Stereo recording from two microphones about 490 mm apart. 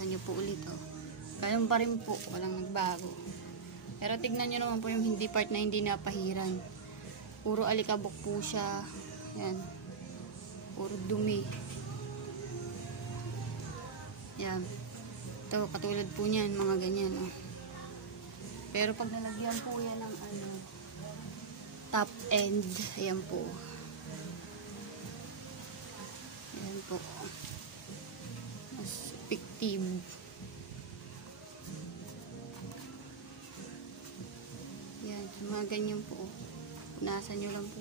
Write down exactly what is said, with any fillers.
Nyo po ulit, oh. Ganun pa rin po, walang nagbago. Pero tignan nyo naman po yung hindi part na hindi napahiran. Puro alikabok po siya. Yan. Puro dumi. Yan. Ito, katulad po niyan, mga ganyan, oh. Pero pag nalagyan po yan ng ano, top end, ayan po. Ayan po. Mas effective. Yan, mga ganyan po. Punasan nyo lang po.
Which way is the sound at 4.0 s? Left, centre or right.
Left.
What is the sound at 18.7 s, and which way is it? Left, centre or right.
Speech, left.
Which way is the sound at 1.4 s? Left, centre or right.
Left.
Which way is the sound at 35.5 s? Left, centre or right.
Left.